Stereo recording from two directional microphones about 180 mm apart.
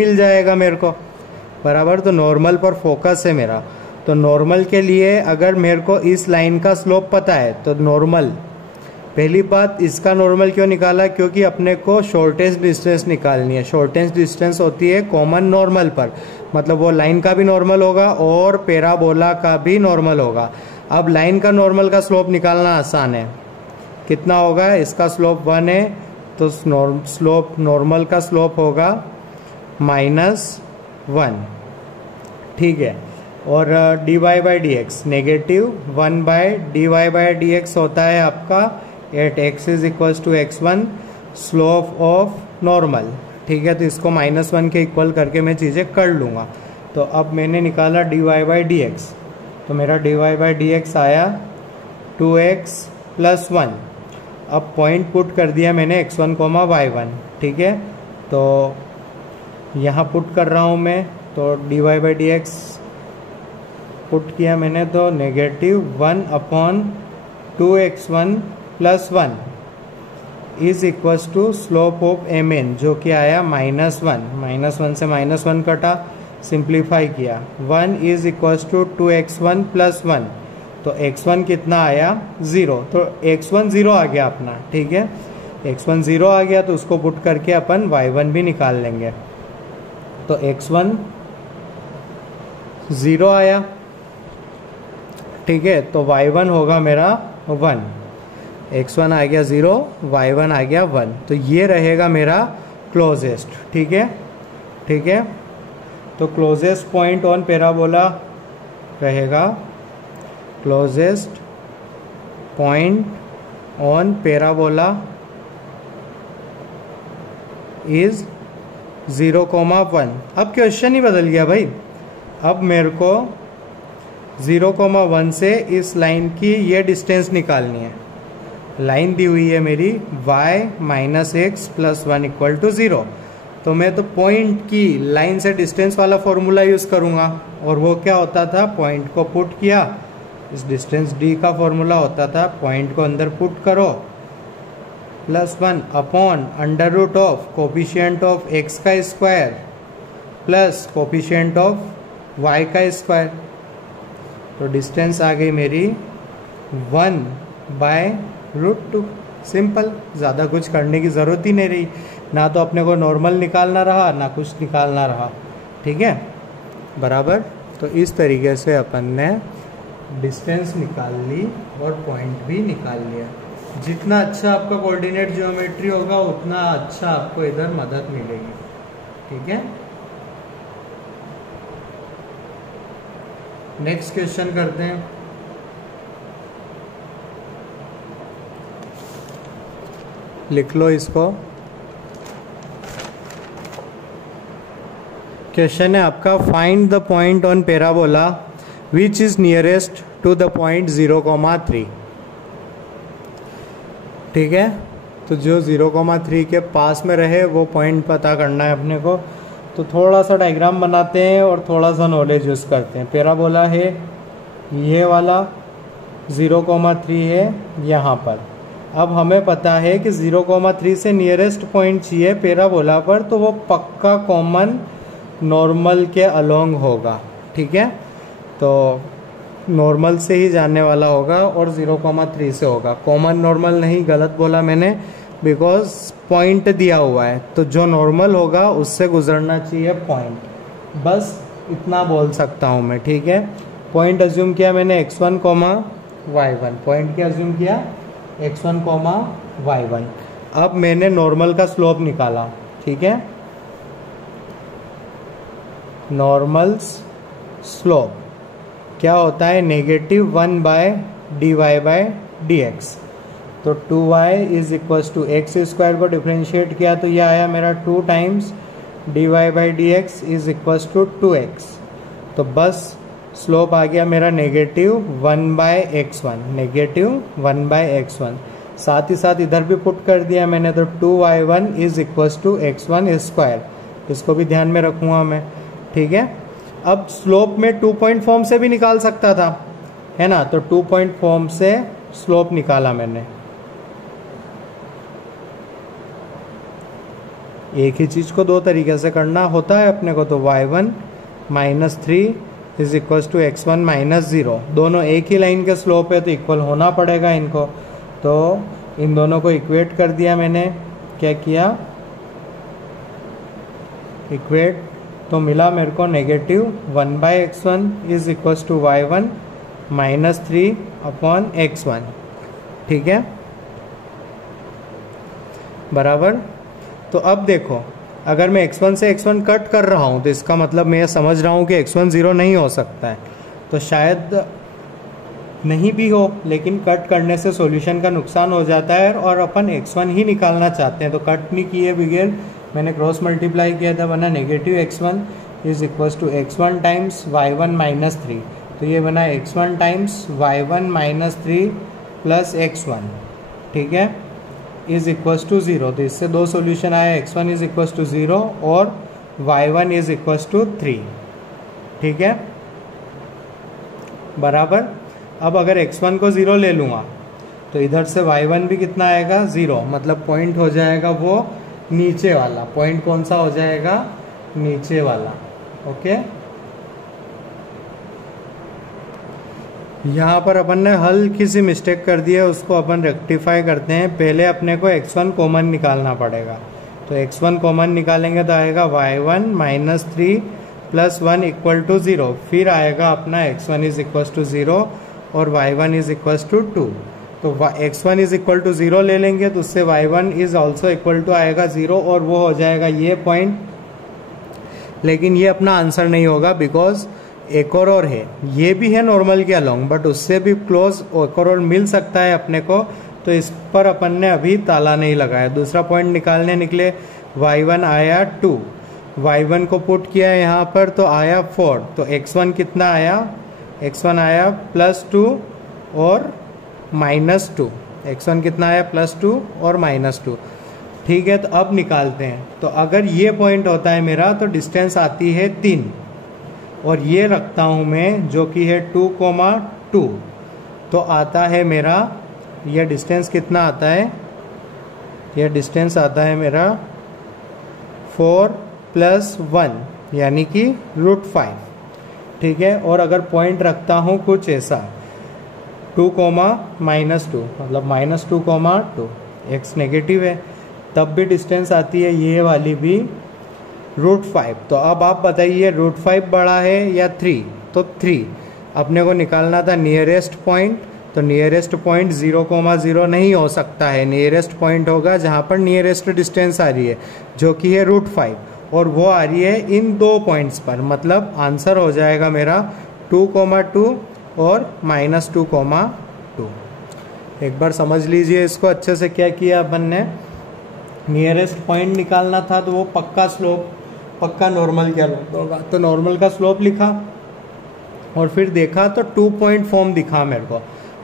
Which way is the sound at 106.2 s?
40° left (ahead or behind).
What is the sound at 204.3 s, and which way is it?
A man's voice, 65° left (ahead or behind).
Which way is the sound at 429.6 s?
60° left (ahead or behind).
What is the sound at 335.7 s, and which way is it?
Speech, 40° left (ahead or behind).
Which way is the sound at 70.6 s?
45° left (ahead or behind).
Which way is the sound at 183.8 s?
55° left (ahead or behind).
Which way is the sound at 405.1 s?
60° left (ahead or behind).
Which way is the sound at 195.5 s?
60° left (ahead or behind).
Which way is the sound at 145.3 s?
50° left (ahead or behind).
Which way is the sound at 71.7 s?
45° left (ahead or behind).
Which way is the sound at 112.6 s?
50° left (ahead or behind).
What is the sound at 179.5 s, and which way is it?
A man's voice, 55° left (ahead or behind).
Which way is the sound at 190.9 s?
60° left (ahead or behind).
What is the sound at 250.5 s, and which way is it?
A man's voice, 55° left (ahead or behind).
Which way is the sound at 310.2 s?
40° left (ahead or behind).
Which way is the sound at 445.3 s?
45° left (ahead or behind).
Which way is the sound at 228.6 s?
45° left (ahead or behind).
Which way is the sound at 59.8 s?
45° left (ahead or behind).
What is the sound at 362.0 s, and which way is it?
Speech, 45° left (ahead or behind).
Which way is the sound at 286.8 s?
45° left (ahead or behind).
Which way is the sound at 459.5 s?
45° left (ahead or behind).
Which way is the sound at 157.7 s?
50° left (ahead or behind).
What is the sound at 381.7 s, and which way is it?
A man's voice, 55° left (ahead or behind).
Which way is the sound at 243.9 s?
30° left (ahead or behind).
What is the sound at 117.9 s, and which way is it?
Speech, 55° left (ahead or behind).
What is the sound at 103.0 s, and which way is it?
A man's voice, 50° left (ahead or behind).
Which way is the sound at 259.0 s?
40° left (ahead or behind).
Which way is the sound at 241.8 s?
40° left (ahead or behind).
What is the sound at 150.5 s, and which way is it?
A man's voice, 50° left (ahead or behind).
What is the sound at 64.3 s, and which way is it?
A man's voice, 45° left (ahead or behind).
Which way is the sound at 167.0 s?
65° left (ahead or behind).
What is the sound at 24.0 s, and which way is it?
A man's voice, 50° left (ahead or behind).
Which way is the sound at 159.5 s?
60° left (ahead or behind).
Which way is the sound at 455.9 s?
40° left (ahead or behind).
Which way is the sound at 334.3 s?
45° left (ahead or behind).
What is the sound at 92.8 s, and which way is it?
Speech, 45° left (ahead or behind).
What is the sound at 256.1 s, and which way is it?
Speech, 30° left (ahead or behind).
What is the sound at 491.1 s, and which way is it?
A man's voice, 45° left (ahead or behind).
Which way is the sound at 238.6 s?
50° left (ahead or behind).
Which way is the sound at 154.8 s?
50° left (ahead or behind).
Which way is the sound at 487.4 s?
60° left (ahead or behind).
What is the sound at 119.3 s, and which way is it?
A man's voice, 50° left (ahead or behind).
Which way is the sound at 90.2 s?
35° left (ahead or behind).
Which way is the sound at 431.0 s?
50° left (ahead or behind).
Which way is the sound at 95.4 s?
55° left (ahead or behind).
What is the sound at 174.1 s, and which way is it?
A man's voice, 55° left (ahead or behind).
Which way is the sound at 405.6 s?
60° left (ahead or behind).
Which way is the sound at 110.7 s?
45° left (ahead or behind).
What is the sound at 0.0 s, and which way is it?
A man's voice, 55° left (ahead or behind).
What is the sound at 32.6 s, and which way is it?
A man's voice, 50° left (ahead or behind).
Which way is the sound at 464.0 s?
45° left (ahead or behind).